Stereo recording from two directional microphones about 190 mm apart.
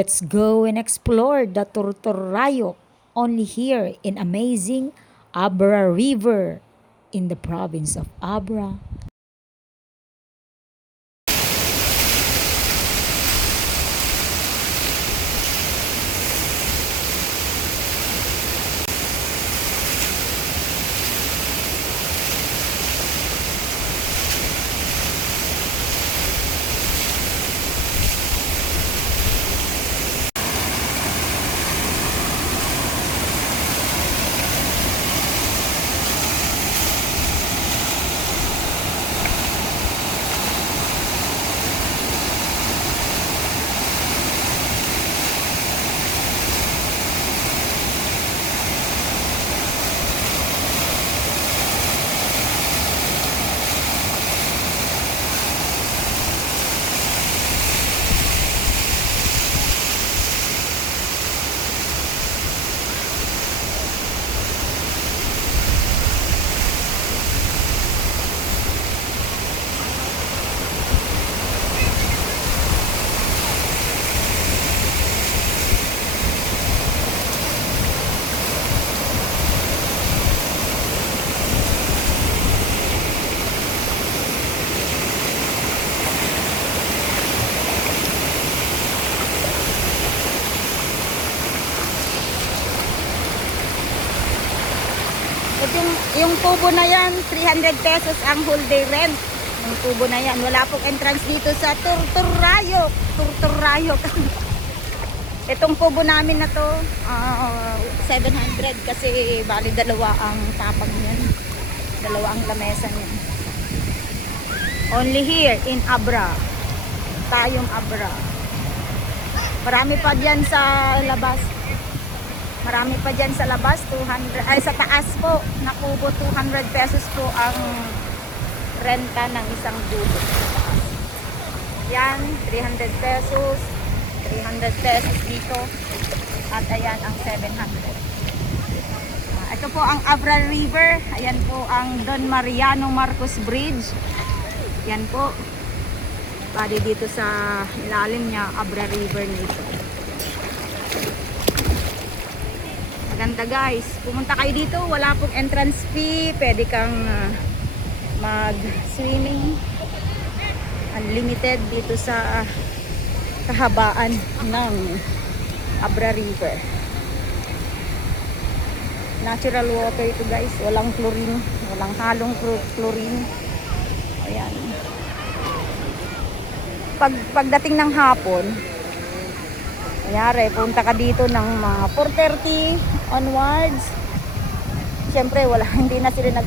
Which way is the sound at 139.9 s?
15° left (ahead or behind).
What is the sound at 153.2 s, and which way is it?
Speech, 5° right (ahead or behind).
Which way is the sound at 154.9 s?
5° left (ahead or behind).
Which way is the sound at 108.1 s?
25° left (ahead or behind).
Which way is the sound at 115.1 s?
10° left (ahead or behind).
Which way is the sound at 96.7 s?
15° left (ahead or behind).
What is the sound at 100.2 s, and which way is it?
Speech, 10° left (ahead or behind).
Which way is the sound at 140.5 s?
10° left (ahead or behind).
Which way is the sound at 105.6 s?
15° left (ahead or behind).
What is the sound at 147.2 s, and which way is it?
Speech, 5° right (ahead or behind).